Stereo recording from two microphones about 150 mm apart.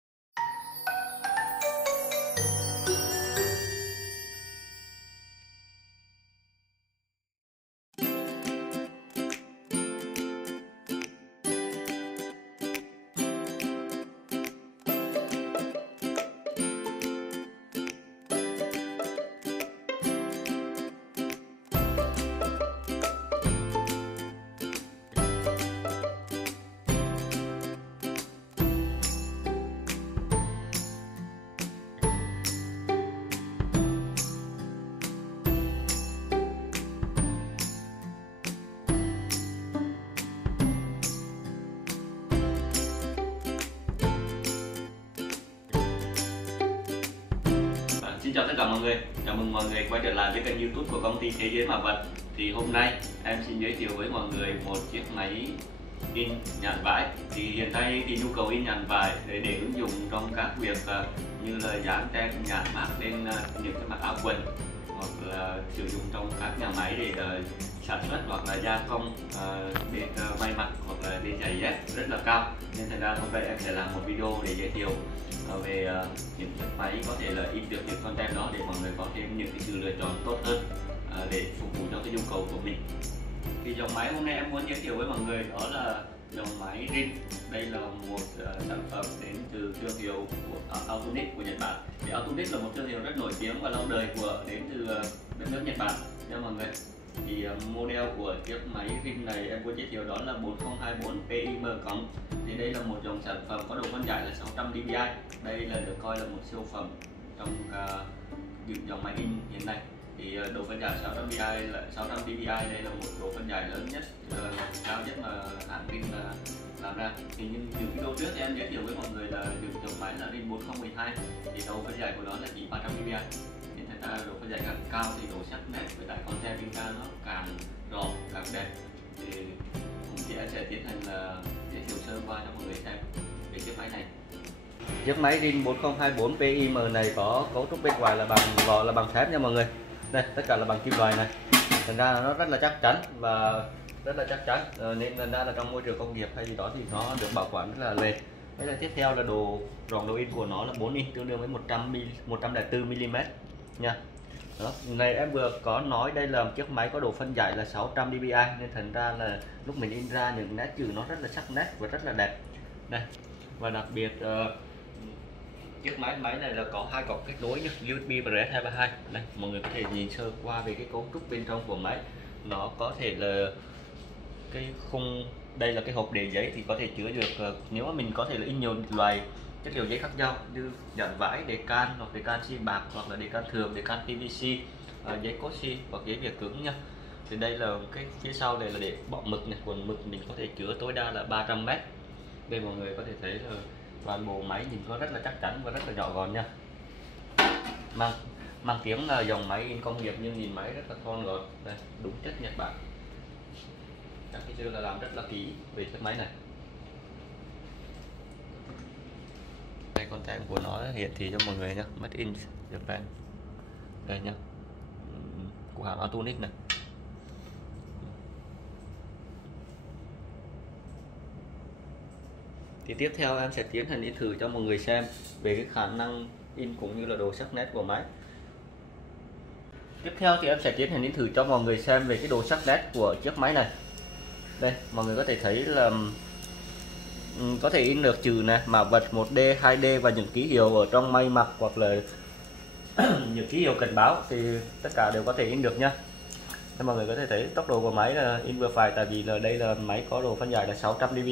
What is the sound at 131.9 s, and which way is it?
Speech, centre (ahead or behind).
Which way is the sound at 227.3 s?
45° left (ahead or behind).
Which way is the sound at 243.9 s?
15° left (ahead or behind).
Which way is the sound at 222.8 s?
60° left (ahead or behind).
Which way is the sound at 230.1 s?
20° left (ahead or behind).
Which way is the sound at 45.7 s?
Centre (ahead or behind).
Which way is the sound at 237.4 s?
20° left (ahead or behind).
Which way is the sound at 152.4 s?
20° left (ahead or behind).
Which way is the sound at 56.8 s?
Centre (ahead or behind).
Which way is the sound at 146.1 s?
20° left (ahead or behind).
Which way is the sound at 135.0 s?
25° left (ahead or behind).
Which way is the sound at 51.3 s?
10° right (ahead or behind).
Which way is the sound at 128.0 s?
Centre (ahead or behind).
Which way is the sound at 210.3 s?
5° left (ahead or behind).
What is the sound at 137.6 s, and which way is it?
Speech, 15° left (ahead or behind).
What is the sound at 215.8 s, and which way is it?
A man's voice, 30° right (ahead or behind).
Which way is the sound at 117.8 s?
Centre (ahead or behind).